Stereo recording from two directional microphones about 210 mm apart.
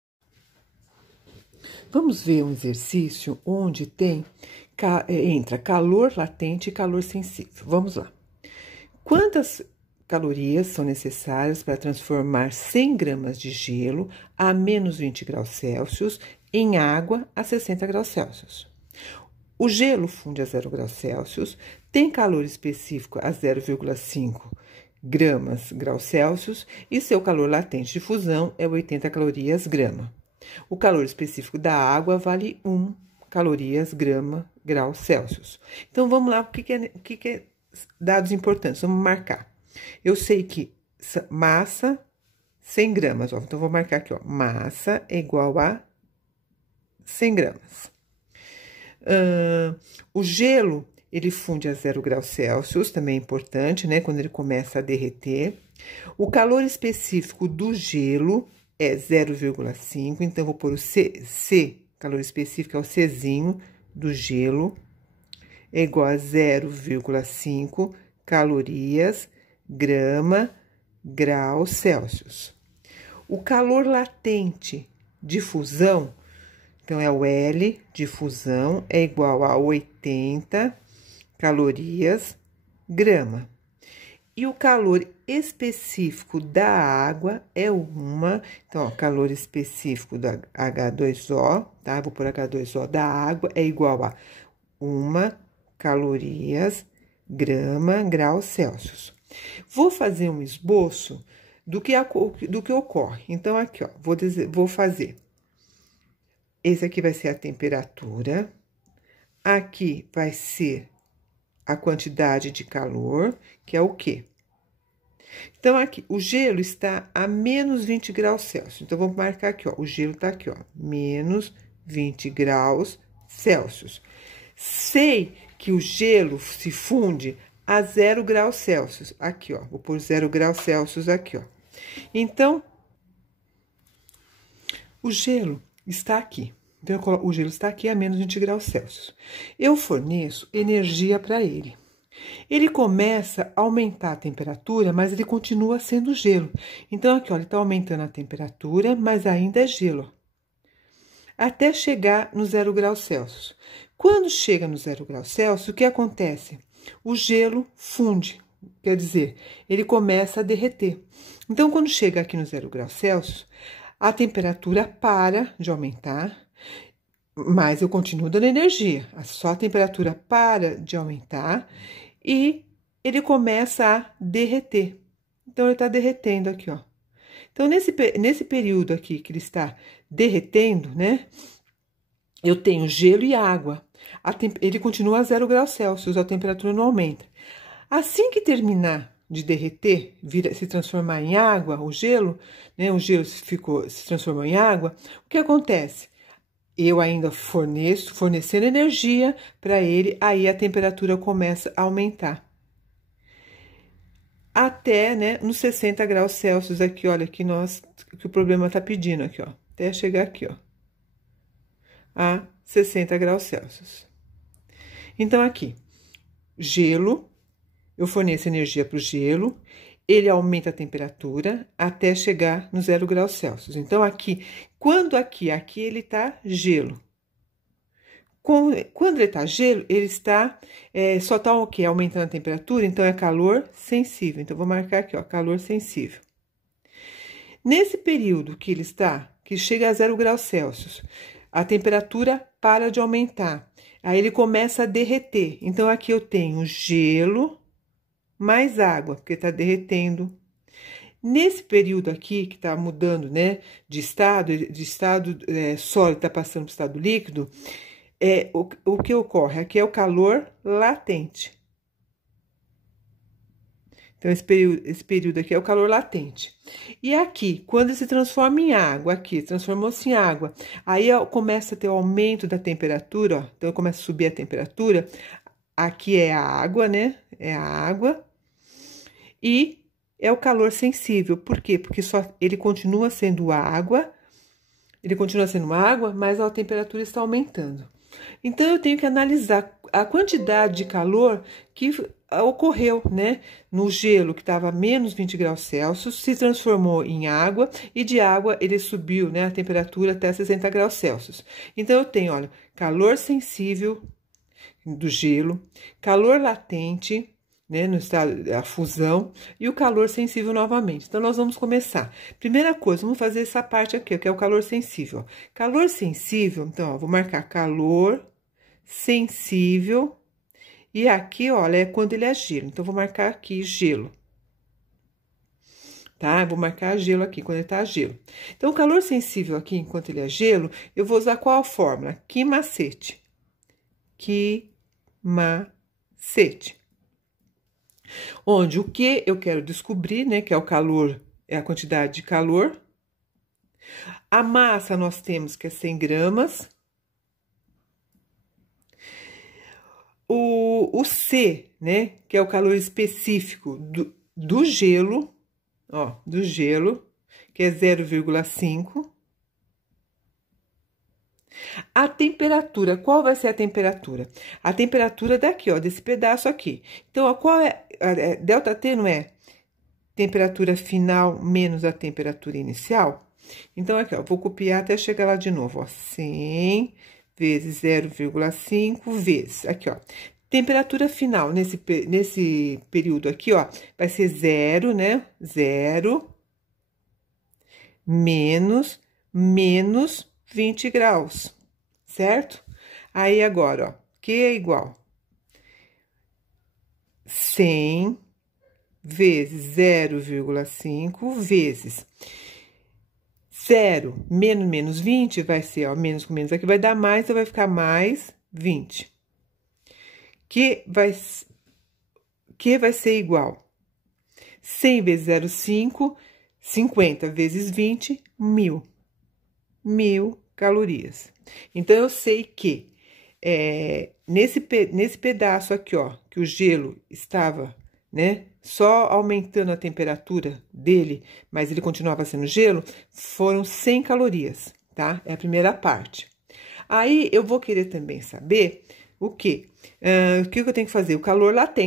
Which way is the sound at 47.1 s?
35° right (ahead or behind).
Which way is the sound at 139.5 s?
30° right (ahead or behind).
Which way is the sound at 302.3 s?
30° right (ahead or behind).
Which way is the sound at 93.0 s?
35° right (ahead or behind).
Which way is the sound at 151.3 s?
30° right (ahead or behind).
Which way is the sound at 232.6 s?
35° right (ahead or behind).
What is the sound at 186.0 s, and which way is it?
Speech, 25° right (ahead or behind).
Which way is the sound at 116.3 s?
40° right (ahead or behind).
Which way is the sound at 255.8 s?
35° right (ahead or behind).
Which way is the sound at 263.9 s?
35° right (ahead or behind).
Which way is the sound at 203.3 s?
30° right (ahead or behind).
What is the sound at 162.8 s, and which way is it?
Speech, 30° right (ahead or behind).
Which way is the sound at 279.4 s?
30° right (ahead or behind).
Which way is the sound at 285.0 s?
35° right (ahead or behind).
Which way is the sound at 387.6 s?
35° right (ahead or behind).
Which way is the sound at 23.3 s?
35° right (ahead or behind).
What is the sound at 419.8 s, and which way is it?
Speech, 35° right (ahead or behind).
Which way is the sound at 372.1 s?
35° right (ahead or behind).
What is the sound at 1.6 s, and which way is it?
Speech, 20° right (ahead or behind).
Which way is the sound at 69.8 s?
35° right (ahead or behind).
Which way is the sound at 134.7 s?
35° right (ahead or behind).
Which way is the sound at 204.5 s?
30° right (ahead or behind).